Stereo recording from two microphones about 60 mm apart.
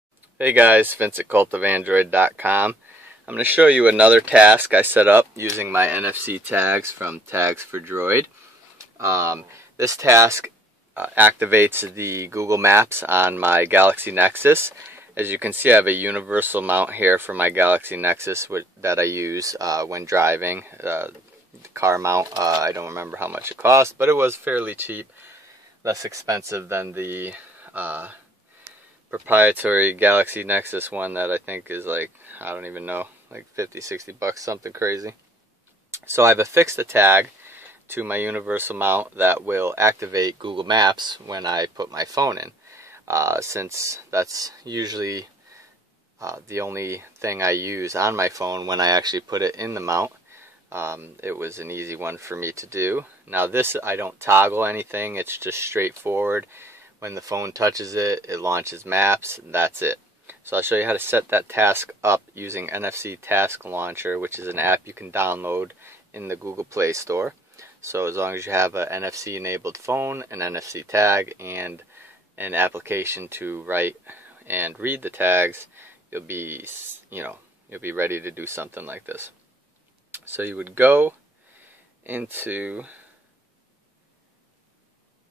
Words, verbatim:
Hey guys, Vince at Cult of Android dot com. I'm going to show you another task I set up using my N F C tags from Tags for Droid. Um, this task uh, activates the Google Maps on my Galaxy Nexus. As you can see, I have a universal mount here for my Galaxy Nexus that I use uh, when driving. Uh, the car mount, uh, I don't remember how much it cost, but it was fairly cheap, less expensive than the uh, proprietary Galaxy Nexus one that I think is like, I don't even know, like fifty, sixty bucks, something crazy. So I've affixed a tag to my universal mount that will activate Google Maps when I put my phone in. Uh, since that's usually uh, the only thing I use on my phone when I actually put it in the mount, um, it was an easy one for me to do. Now this, I don't toggle anything, it's just straightforward. When the phone touches it, it launches Maps, and that's it. So I'll show you how to set that task up using N F C Task Launcher, which is an app you can download in the Google Play Store. So as long as you have an N F C enabled phone, an N F C tag, and an application to write and read the tags, you'll be, you know, you'll be ready to do something like this. So you would go into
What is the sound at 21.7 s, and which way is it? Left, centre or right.
Speech, right.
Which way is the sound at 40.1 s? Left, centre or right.
Right.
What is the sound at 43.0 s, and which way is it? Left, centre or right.
Speech, right.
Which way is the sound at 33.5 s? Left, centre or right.
Right.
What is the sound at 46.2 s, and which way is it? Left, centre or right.
Speech, right.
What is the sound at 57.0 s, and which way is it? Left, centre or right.
Speech, right.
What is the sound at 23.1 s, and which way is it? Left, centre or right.
Speech, right.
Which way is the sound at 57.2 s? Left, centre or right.
Right.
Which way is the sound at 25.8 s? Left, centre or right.
Right.